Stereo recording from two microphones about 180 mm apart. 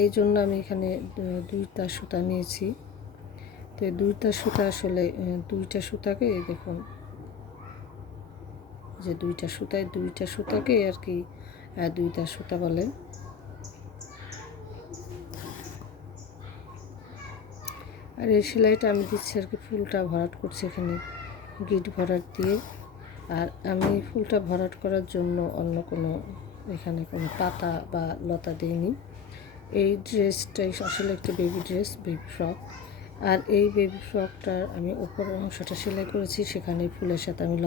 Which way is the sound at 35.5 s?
60° left (ahead or behind).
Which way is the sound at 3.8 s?
60° left (ahead or behind).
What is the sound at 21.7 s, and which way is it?
Speech, 60° left (ahead or behind).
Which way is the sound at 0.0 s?
55° left (ahead or behind).